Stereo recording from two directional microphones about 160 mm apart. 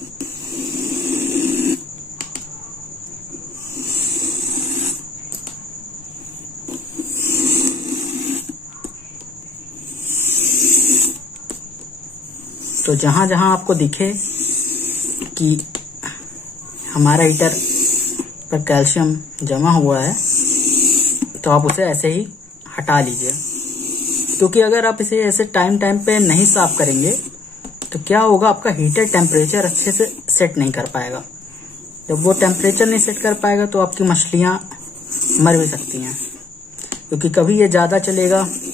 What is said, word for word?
तो जहां जहां आपको दिखे कि हमारा हीटर पर कैल्शियम जमा हुआ है तो आप उसे ऐसे ही हटा लीजिए, क्योंकि अगर आप इसे ऐसे टाइम टाइम पे नहीं साफ करेंगे तो क्या होगा, आपका हीटर टेम्परेचर अच्छे से सेट नहीं कर पाएगा। जब वो टेम्परेचर नहीं सेट कर पाएगा तो आपकी मछलियां मर भी सकती हैं, क्योंकि कभी ये ज्यादा चलेगा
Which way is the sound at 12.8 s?
15° left (ahead or behind).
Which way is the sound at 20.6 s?
40° right (ahead or behind).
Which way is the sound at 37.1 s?
15° left (ahead or behind).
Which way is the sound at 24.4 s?
15° left (ahead or behind).